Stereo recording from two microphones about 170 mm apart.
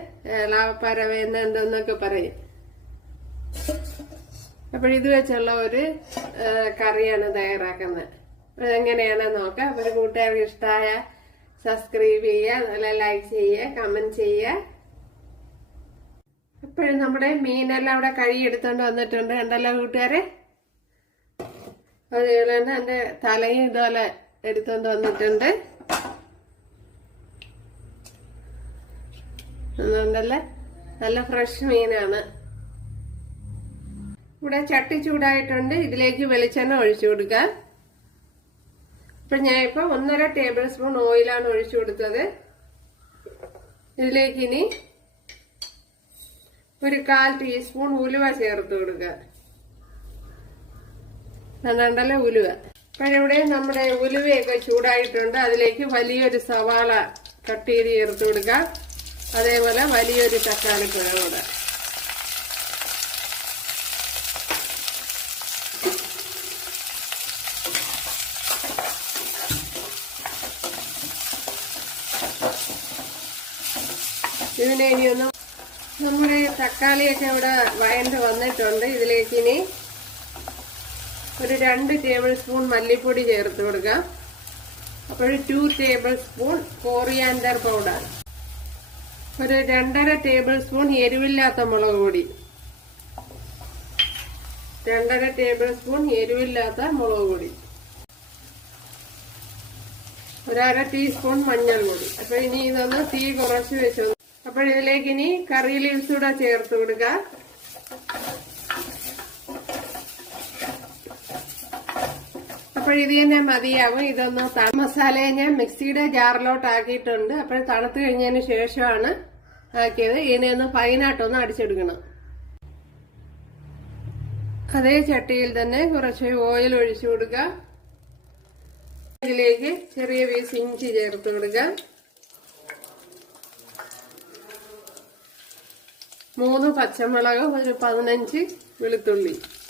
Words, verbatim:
പറവേന്ന് എന്തെന്നൊക്കെ പറയും. അപ്പൊ ഇത് വെച്ചുള്ള ഒരു കറിയാണ് തയ്യാറാക്കുന്നത്. എങ്ങനെയാണെന്ന് നോക്കാം. അപ്പൊ കൂട്ടുകാർക്ക് ഇഷ്ടമായ സബ്സ്ക്രൈബ് ചെയ്യുക, അതുപോലെ ലൈക്ക് ചെയ്യുക, കമന്റ് ചെയ്യുക. അപ്പോഴും നമ്മുടെ മീനെല്ലാം അവിടെ കഴുകിയെടുത്തോണ്ട് വന്നിട്ടുണ്ട്, കണ്ടല്ലോ കൂട്ടുകാരെ. അതുപോലെ തന്നെ എന്റെ തലയും ഇതുപോലെ എടുത്തോണ്ട് വന്നിട്ടുണ്ട്, അതുകൊണ്ടല്ലേ നല്ല ഫ്രഷ് മീനാണ്. ഇവിടെ ചട്ടി ചൂടായിട്ടുണ്ട്, ഇതിലേക്ക് വെളിച്ചെണ്ണ ഒഴിച്ചു കൊടുക്കാം. ഇപ്പൊ ഞാൻ ഇപ്പൊ ഒന്നര ടേബിൾ സ്പൂൺ ഓയിലാണ് ഒഴിച്ചു കൊടുത്തത്. ഇതിലേക്ക് ഇനി ഒരു കാൽ ടീസ്പൂൺ ഉലുവ ചേർത്ത് കൊടുക്കുക. അതുകൊണ്ടല്ലേ ഉലുവ. ഇപ്പോഴിവിടെ നമ്മുടെ ഉലുവയൊക്കെ ചൂടായിട്ടുണ്ട്, അതിലേക്ക് വലിയൊരു സവാള കട്ട് ചെയ്ത് ചേർത്ത് കൊടുക്കാം. അതേപോലെ വലിയൊരു തക്കാളിപ്പഴം കൂടെ. ഇതിനെ ഇനിയൊന്നും നമ്മുടെ തക്കാളിയൊക്കെ ഇവിടെ വഴണ്ട് വന്നിട്ടുണ്ട്. ഇതിലേക്ക് ഇനി ഒരു രണ്ട് ടേബിൾ സ്പൂൺ മല്ലിപ്പൊടി ചേർത്ത് കൊടുക്കാം. അപ്പോൾ to table spoon coriander powder, ഒരു രണ്ടര ടേബിൾ സ്പൂൺ എരിവില്ലാത്ത മുളക് പൊടി, രണ്ടര ടേബിൾ സ്പൂൺ എരിവില്ലാത്ത മുളക് പൊടി, ഒരര ടീസ്പൂൺ മഞ്ഞൾ പൊടി. അപ്പൊ ഇനി ഇതൊന്ന് തീ കുറച്ച് വെച്ചു. അപ്പോൾ ഇതിലേക്ക് ഇനി കറി ലീവ്സ് കൂടെ ചേർത്ത് കൊടുക്കുക. അപ്പോൾ ഇത് തന്നെ മതിയാവും. ഇതൊന്ന് മസാലയെ ഞാൻ മിക്സിയുടെ ജാറിലോട്ട് ആക്കിയിട്ടുണ്ട്. അപ്പോൾ തണുത്ത് കഴിഞ്ഞതിന് ശേഷമാണ് ആക്കിയത്. ഇതിനെ ഒന്ന് ഫൈനായിട്ടൊന്ന് അടിച്ചെടുക്കണം. അതേ ചട്ടിയിൽ തന്നെ കുറച്ച് ഓയിൽ ഒഴിച്ചു കൊടുക്കുക. ഇതിലേക്ക് ചെറിയ പീസ് ഇഞ്ചി ചേർത്ത് കൊടുക്കുക. മൂന്ന് പച്ചമുളക്, ഒരു പതിനഞ്ച് വെളുത്തുള്ളി.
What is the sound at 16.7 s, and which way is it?
A woman's voice, 70° right (ahead or behind).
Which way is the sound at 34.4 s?
65° right (ahead or behind).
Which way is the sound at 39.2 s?
65° right (ahead or behind).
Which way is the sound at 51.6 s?
60° right (ahead or behind).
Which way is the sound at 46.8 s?
70° right (ahead or behind).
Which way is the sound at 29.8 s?
60° right (ahead or behind).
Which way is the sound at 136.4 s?
65° right (ahead or behind).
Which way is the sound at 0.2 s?
60° right (ahead or behind).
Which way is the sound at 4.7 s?
60° right (ahead or behind).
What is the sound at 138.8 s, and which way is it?
A woman's voice, 65° right (ahead or behind).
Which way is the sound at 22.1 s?
70° right (ahead or behind).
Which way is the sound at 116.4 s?
55° right (ahead or behind).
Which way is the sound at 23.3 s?
60° right (ahead or behind).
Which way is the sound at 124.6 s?
60° right (ahead or behind).